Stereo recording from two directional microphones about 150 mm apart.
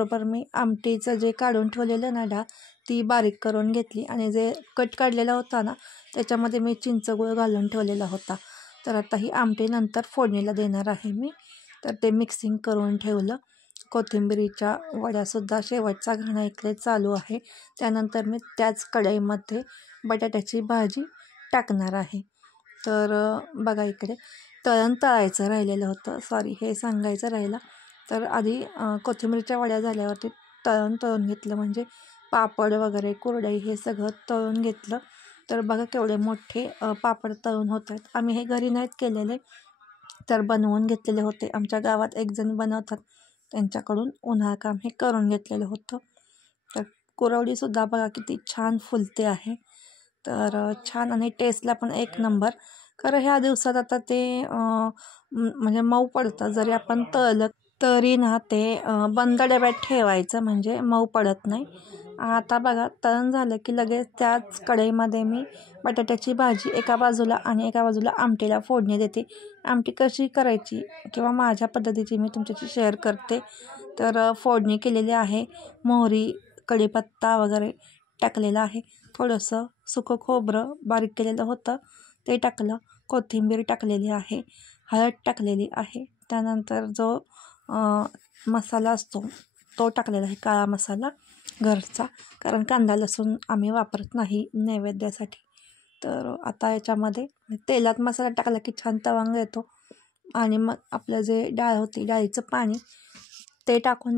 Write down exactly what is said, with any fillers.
बरोबर मी आमटीचं जे काढून ठेवलेलं ना डाळ ती बारीक करून घेतली आणि जे कट काढलेला होता ना त्याच्यामध्ये मी चिंचगूळ घालून ठेवलेला होता. तर आता ही आमटी नंतर फोडणीला देणार आहे मी. तर ते मिक्सिंग करून ठेवलं. कोथिंबिरीच्या वड्यासुद्धा शेवटचा घाणा इकडे चालू आहे. त्यानंतर मी त्याच कढईमध्ये बटाट्याची भाजी टाकणार आहे. तर बघा इकडे तळण तळायचं राहिलेलं होतं, सॉरी हे सांगायचं राहिलं. तर आधी कोथिंबीरच्या वड्या झाल्यावरती तळण तळून घेतलं, म्हणजे पापड वगैरे कुरडई हे सगळं तळून घेतलं. तर बघा केवढे मोठे पापड तळून होत आहेत. आम्ही हे घरी नाहीत केलेले, तर बनवून घेतलेले होते. आमच्या गावात एक जण बनवतात, त्यांच्याकडून उन्हाळ काम हे करून घेतलेलं होतं. तर कुरवडीसुद्धा बघा किती छान फुलते आहे. तर छान आणि टेस्टला पण एक नंबर. खरं ह्या दिवसात आता ते म्हणजे मऊ पडतं, जरी आपण तळलं तरी ना ते बंद डब्यात ठेवायचं म्हणजे मऊ पडत नाही. आता बघा तळण झालं की लगेच त्याच कढईमध्ये मी बटाट्याची भाजी एका बाजूला आणि एका बाजूला आमटीला फोडणी देते. आमटी कशी करायची किंवा माझ्या पद्धतीची मी तुमच्याशी शेअर करते. तर फोडणी केलेली आहे, मोहरी कढीपत्ता वगैरे टाकलेला आहे, थोडंसं सुकं खोबरं बारीक केलेलं होतं ते टाकलं, कोथिंबीर टाकलेली आहे, हळद टाकलेली आहे, त्यानंतर जो मसाला असतो तो टाकलेला आहे, काळा मसाला घरचा, कारण कांदा लसूण आम्ही वापरत नाही नैवेद्यासाठी. तर आता याच्यामध्ये तेलात मसाला टाकला की छान तवंग येतो. आणि मग आपलं जे डाळ होती डाळीचं पाणी ते टाकून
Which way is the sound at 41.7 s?
25° left (ahead or behind).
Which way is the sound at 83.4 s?
35° left (ahead or behind).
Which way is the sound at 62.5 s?
30° left (ahead or behind).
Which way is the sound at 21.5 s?
25° left (ahead or behind).